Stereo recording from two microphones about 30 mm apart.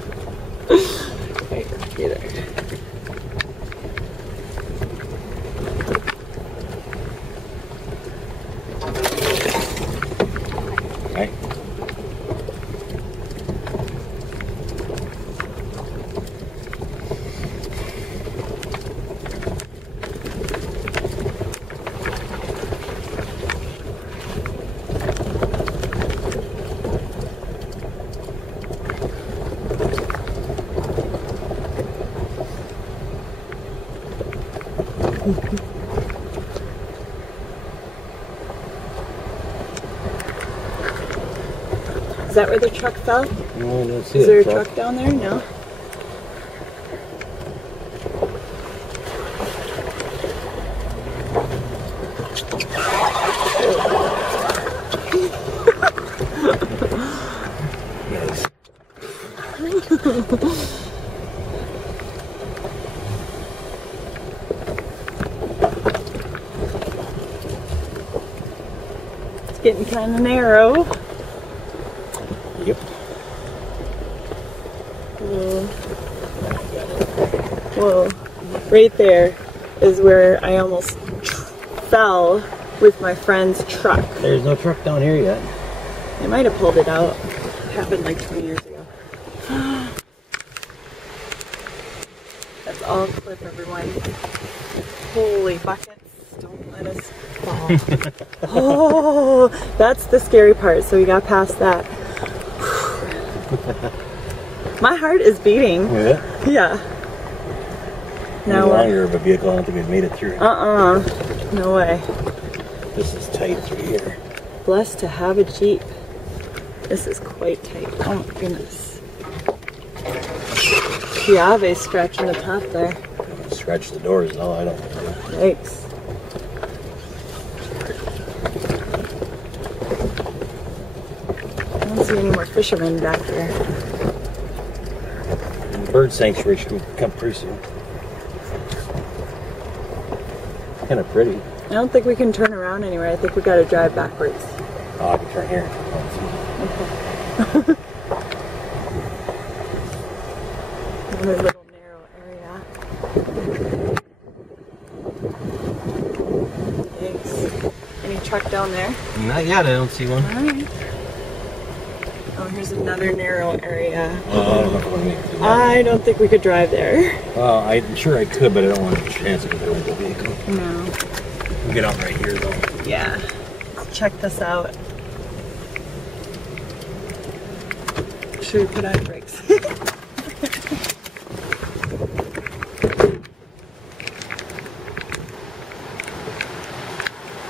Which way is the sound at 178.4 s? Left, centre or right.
Centre.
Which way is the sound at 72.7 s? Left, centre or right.
Centre.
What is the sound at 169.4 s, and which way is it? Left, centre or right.
Speech, left.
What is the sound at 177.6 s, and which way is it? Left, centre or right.
Vehicle, left.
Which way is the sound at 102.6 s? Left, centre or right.
Centre.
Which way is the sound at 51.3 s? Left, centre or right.
Centre.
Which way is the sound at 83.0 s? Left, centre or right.
Centre.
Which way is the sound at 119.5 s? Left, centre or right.
Left.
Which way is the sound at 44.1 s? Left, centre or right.
Centre.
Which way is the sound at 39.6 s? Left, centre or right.
Centre.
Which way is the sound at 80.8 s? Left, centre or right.
Centre.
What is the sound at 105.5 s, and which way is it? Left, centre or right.
Speech, centre.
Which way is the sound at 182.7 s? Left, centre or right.
Left.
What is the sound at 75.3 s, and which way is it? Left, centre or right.
Pigeon, left.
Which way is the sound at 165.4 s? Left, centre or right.
Centre.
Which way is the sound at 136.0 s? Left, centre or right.
Centre.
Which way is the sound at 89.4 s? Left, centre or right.
Centre.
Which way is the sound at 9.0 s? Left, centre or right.
Centre.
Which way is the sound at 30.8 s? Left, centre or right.
Left.